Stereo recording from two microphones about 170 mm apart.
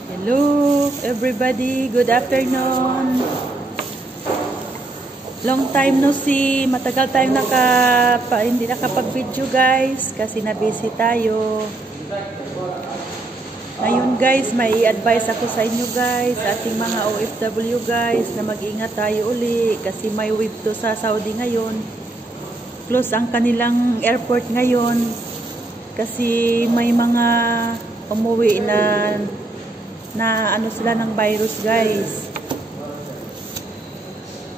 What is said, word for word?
Hello everybody, good afternoon. Long time no see, matagal tayong naka, pa, hindi nakapag-video guys kasi na-busy tayo. Ngayon guys, may advice ako sa inyo guys, sa ating mga O F W guys, na mag-ingat tayo uli kasi may wave to sa Saudi ngayon. Close ang kanilang airport ngayon kasi may mga umuwi na na ano sila ng virus guys.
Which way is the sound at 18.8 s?
10° left (ahead or behind).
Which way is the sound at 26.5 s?
60° right (ahead or behind).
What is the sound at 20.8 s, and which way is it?
A woman's voice, 10° left (ahead or behind).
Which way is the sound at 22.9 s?
15° left (ahead or behind).